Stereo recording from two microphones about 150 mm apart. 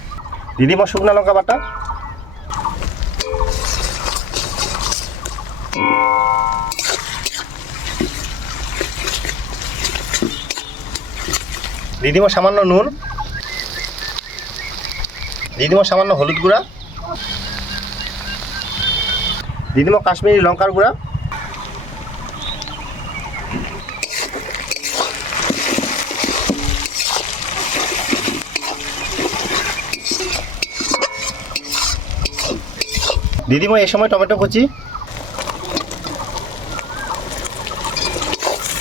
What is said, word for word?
দিদিমা শুকনা লঙ্কা বাটা, দিদিমা সামান্য নুন, দিদিমা সামান্য হলুদ গুঁড়া, দিদিমা কাশ্মীরি লঙ্কার গুঁড়া, দিদিমা এই সময় টমেটো কুচি,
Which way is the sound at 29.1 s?
50° left (ahead or behind).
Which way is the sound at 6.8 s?
70° left (ahead or behind).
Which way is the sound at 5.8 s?
90° left.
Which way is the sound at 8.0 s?
50° left (ahead or behind).